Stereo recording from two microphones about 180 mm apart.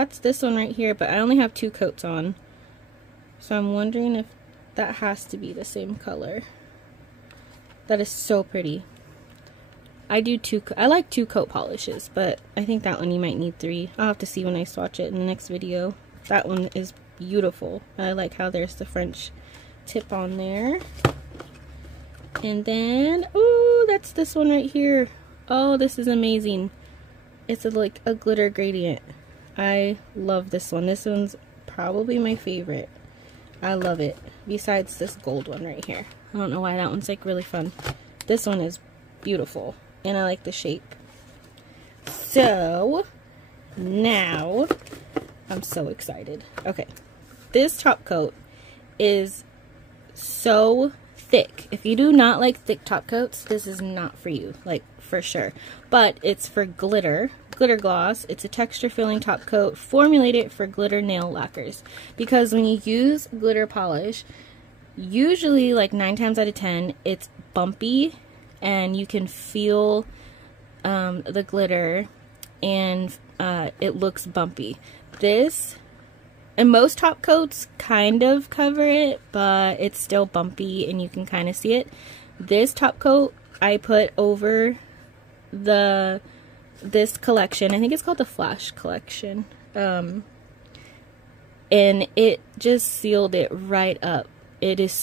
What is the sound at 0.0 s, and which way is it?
Speech, 35° right (ahead or behind).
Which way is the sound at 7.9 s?
30° right (ahead or behind).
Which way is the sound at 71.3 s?
35° right (ahead or behind).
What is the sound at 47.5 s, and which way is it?
Speech, 35° right (ahead or behind).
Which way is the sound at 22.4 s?
30° right (ahead or behind).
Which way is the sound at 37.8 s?
20° right (ahead or behind).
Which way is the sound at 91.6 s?
35° right (ahead or behind).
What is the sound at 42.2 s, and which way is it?
Speech, 40° right (ahead or behind).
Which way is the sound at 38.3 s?
35° right (ahead or behind).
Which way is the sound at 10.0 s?
35° right (ahead or behind).